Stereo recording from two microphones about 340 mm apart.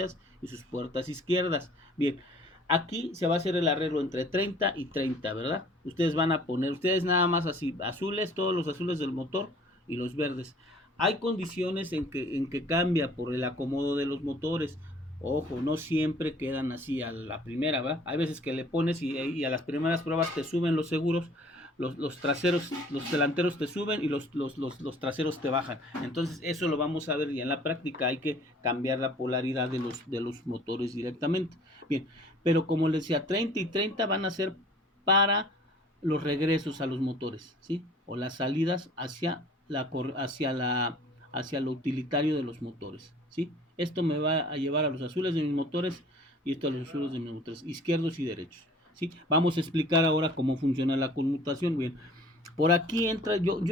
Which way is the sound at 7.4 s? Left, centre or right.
Centre.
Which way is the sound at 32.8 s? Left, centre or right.
Centre.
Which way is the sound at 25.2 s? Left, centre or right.
Left.